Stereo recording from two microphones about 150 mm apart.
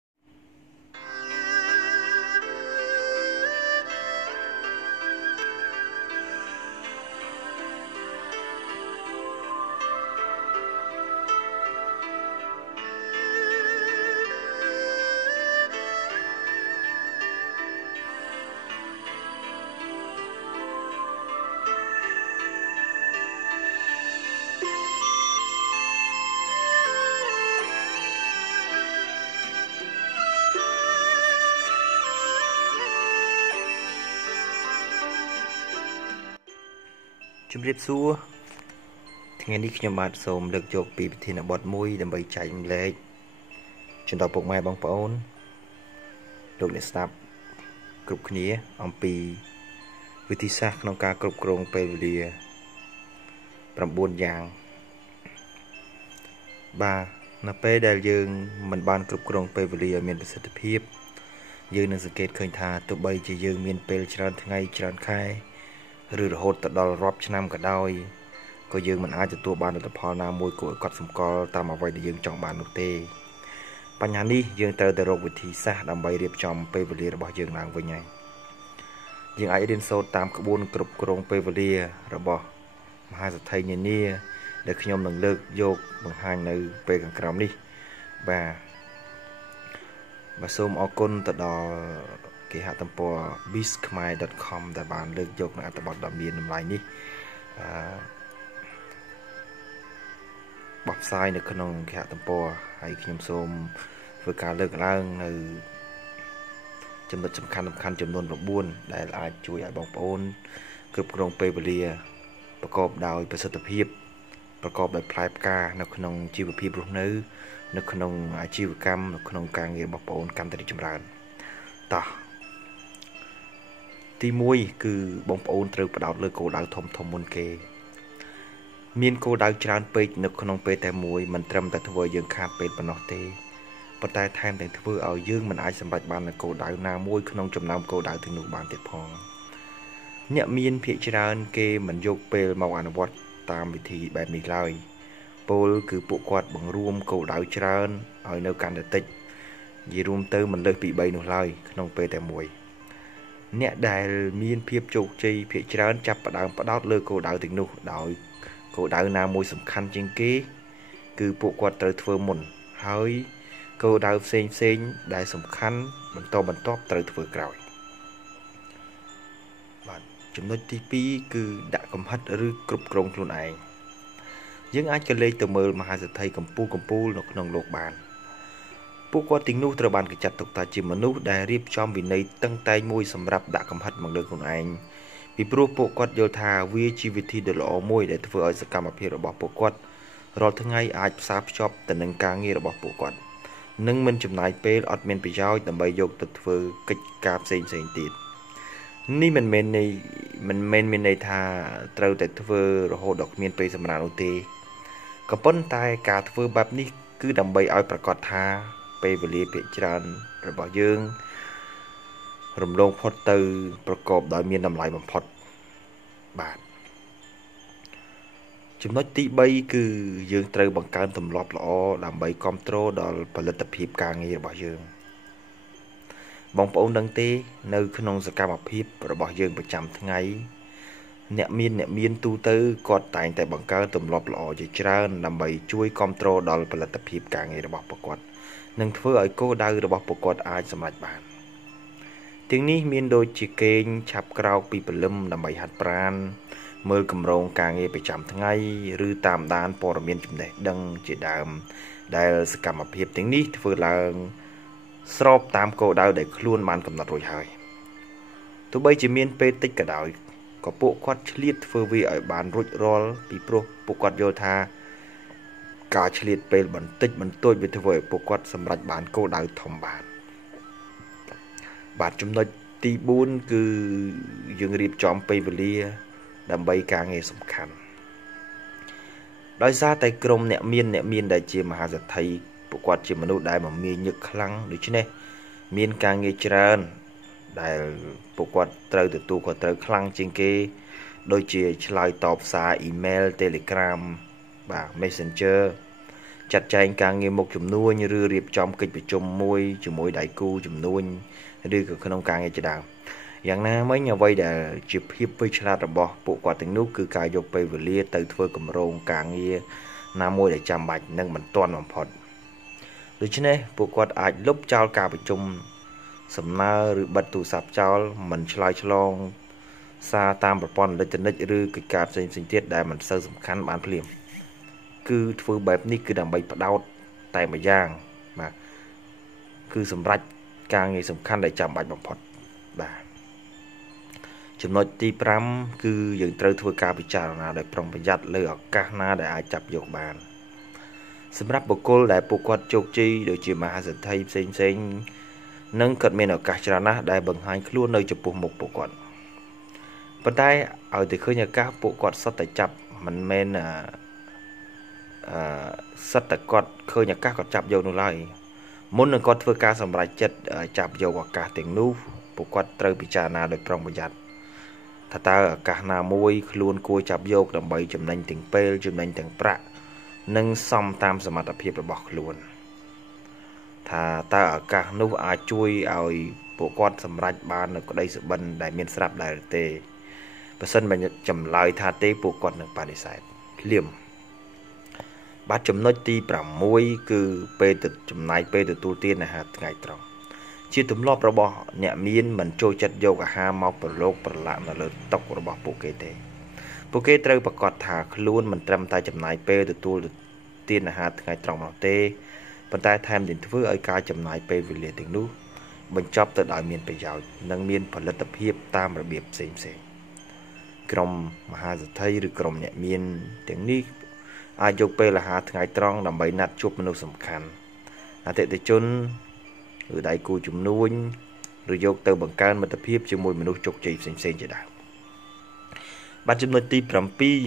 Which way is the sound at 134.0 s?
10° right (ahead or behind).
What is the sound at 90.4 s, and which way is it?
Speech, 10° right (ahead or behind).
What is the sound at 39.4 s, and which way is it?
Speech, 10° right (ahead or behind).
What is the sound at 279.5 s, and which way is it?
Speech, 10° right (ahead or behind).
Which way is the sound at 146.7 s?
25° right (ahead or behind).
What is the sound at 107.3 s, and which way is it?
Speech, 10° right (ahead or behind).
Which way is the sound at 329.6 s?
15° right (ahead or behind).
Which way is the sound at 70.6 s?
10° right (ahead or behind).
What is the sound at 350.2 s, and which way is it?
Speech, 10° right (ahead or behind).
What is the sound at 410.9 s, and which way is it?
Speech, 15° right (ahead or behind).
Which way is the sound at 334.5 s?
5° right (ahead or behind).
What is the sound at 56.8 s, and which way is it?
Speech, 20° right (ahead or behind).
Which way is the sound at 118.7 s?
10° right (ahead or behind).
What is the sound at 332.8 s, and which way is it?
Speech, 15° right (ahead or behind).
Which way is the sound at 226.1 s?
10° right (ahead or behind).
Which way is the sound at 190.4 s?
10° right (ahead or behind).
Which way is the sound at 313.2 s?
10° right (ahead or behind).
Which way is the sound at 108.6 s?
10° right (ahead or behind).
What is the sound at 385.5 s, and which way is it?
Speech, 5° right (ahead or behind).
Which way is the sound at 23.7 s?
30° right (ahead or behind).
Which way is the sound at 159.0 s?
10° right (ahead or behind).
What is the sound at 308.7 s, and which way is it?
Speech, 10° right (ahead or behind).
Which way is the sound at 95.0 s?
10° right (ahead or behind).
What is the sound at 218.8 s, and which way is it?
A man's voice, 10° right (ahead or behind).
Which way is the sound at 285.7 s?
10° right (ahead or behind).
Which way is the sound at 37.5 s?
10° right (ahead or behind).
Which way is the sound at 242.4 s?
10° right (ahead or behind).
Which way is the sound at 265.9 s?
10° right (ahead or behind).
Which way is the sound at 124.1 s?
10° right (ahead or behind).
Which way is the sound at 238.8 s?
10° right (ahead or behind).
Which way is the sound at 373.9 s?
10° right (ahead or behind).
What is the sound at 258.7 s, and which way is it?
Speech, 10° right (ahead or behind).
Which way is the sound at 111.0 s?
10° right (ahead or behind).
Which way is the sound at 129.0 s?
10° right (ahead or behind).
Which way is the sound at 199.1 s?
10° right (ahead or behind).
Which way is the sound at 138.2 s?
30° right (ahead or behind).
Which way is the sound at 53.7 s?
15° right (ahead or behind).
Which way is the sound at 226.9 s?
10° right (ahead or behind).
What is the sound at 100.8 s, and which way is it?
Speech, 10° right (ahead or behind).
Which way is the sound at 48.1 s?
15° right (ahead or behind).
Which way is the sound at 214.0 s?
10° right (ahead or behind).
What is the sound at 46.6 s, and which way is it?
Speech, 15° right (ahead or behind).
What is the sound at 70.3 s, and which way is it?
Speech, 30° right (ahead or behind).